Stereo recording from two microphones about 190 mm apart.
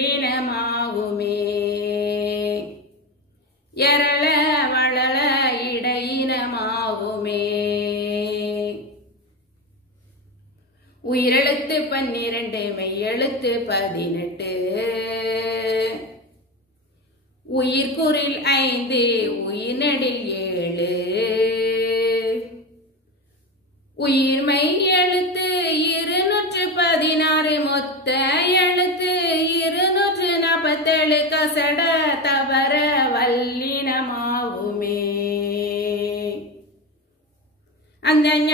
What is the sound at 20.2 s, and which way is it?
Mantra, 60° left (ahead or behind).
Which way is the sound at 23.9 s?
60° left (ahead or behind).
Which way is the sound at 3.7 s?
55° left (ahead or behind).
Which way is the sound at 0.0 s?
60° left (ahead or behind).